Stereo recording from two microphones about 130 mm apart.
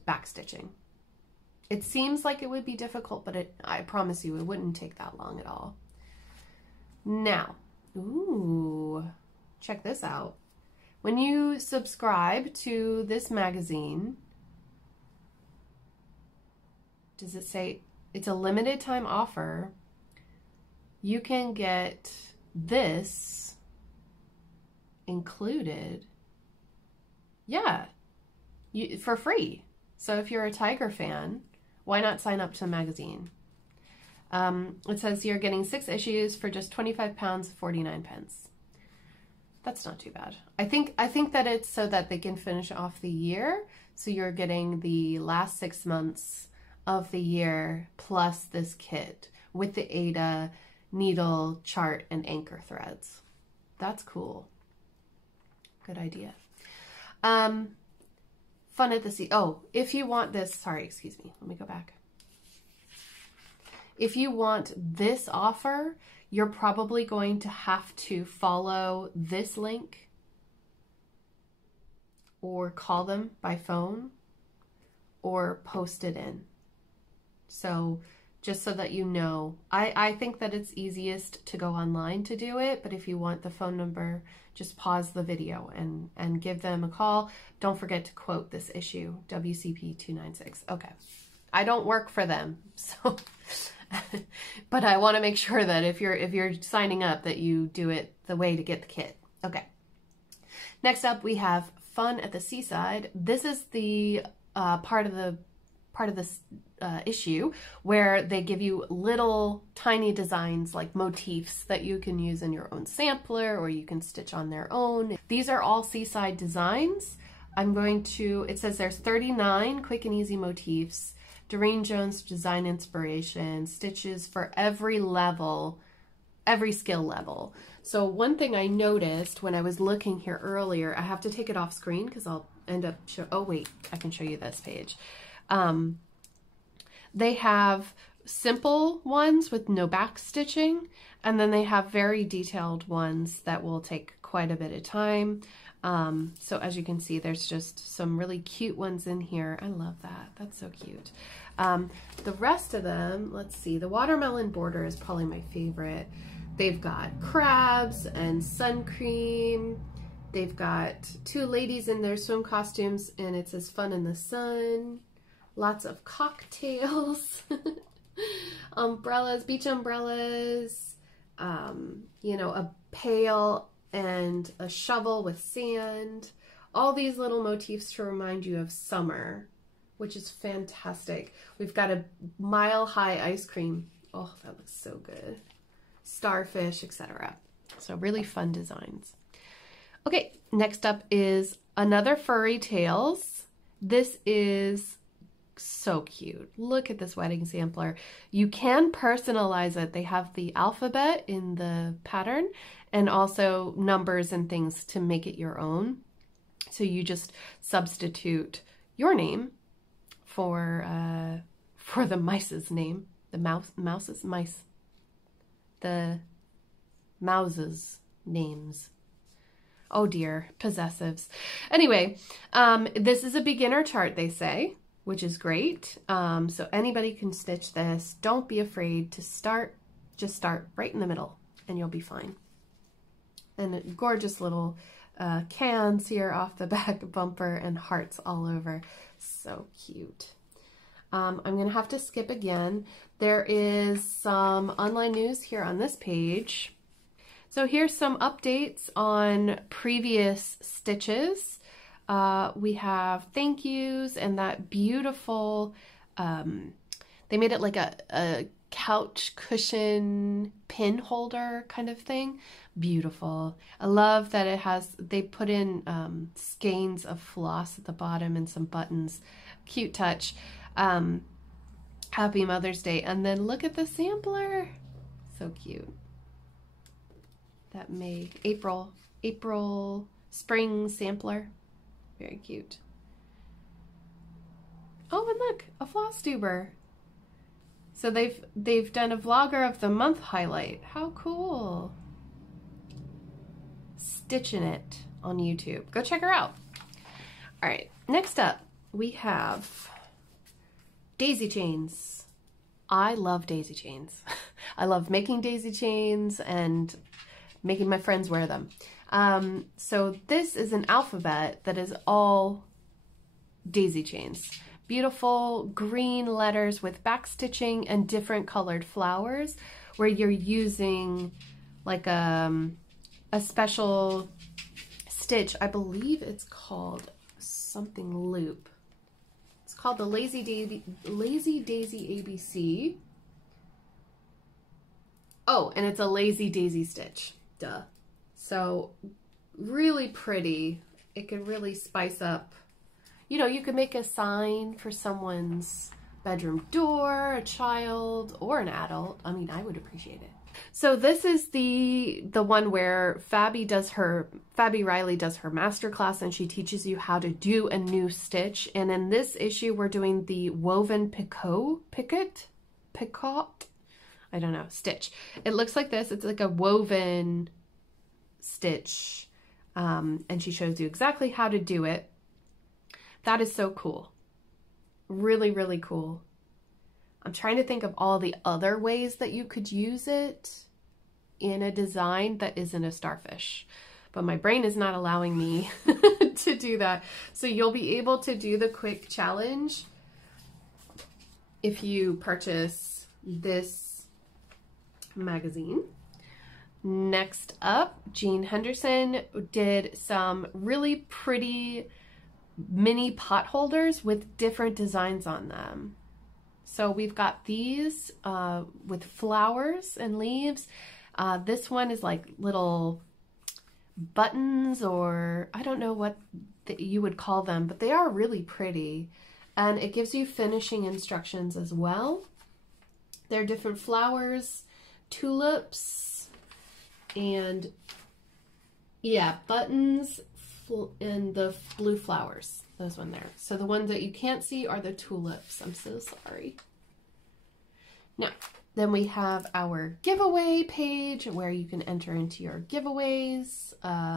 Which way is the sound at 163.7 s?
25° left (ahead or behind).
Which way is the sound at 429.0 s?
65° left (ahead or behind).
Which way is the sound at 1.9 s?
20° left (ahead or behind).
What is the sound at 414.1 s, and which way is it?
Speech, 5° left (ahead or behind).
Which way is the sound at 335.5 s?
20° left (ahead or behind).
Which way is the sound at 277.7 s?
5° left (ahead or behind).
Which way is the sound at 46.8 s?
15° left (ahead or behind).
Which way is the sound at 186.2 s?
25° left (ahead or behind).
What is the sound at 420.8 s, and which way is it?
Speech, 45° left (ahead or behind).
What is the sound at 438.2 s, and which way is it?
Speech, 35° left (ahead or behind).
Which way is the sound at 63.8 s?
20° left (ahead or behind).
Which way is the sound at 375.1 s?
15° left (ahead or behind).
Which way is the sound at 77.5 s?
20° left (ahead or behind).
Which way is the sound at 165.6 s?
25° left (ahead or behind).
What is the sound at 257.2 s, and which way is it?
A woman's voice, centre (ahead or behind).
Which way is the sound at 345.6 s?
25° left (ahead or behind).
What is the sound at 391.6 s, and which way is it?
A woman's voice, 10° left (ahead or behind).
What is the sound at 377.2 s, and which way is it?
A woman's voice, 15° left (ahead or behind).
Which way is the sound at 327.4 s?
25° left (ahead or behind).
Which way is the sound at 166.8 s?
35° left (ahead or behind).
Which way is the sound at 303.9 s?
10° left (ahead or behind).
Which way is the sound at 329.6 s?
20° left (ahead or behind).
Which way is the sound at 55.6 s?
15° left (ahead or behind).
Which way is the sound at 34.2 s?
15° left (ahead or behind).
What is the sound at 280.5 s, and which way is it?
Speech, centre (ahead or behind).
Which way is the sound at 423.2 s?
50° left (ahead or behind).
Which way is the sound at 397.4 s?
10° left (ahead or behind).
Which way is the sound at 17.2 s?
10° left (ahead or behind).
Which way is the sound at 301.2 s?
10° left (ahead or behind).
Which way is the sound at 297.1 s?
5° left (ahead or behind).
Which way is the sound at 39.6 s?
15° left (ahead or behind).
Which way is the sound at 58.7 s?
20° left (ahead or behind).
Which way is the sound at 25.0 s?
15° left (ahead or behind).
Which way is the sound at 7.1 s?
20° left (ahead or behind).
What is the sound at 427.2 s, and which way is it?
Speech, 60° left (ahead or behind).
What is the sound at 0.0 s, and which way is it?
Speech, 20° left (ahead or behind).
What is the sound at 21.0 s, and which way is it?
A woman's voice, 15° left (ahead or behind).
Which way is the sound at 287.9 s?
10° left (ahead or behind).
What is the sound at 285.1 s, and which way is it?
Speech, 5° left (ahead or behind).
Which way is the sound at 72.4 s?
15° left (ahead or behind).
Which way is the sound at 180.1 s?
30° left (ahead or behind).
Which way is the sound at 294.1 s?
10° left (ahead or behind).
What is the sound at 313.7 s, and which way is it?
Speech, 10° left (ahead or behind).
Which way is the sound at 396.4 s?
15° left (ahead or behind).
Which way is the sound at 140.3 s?
5° left (ahead or behind).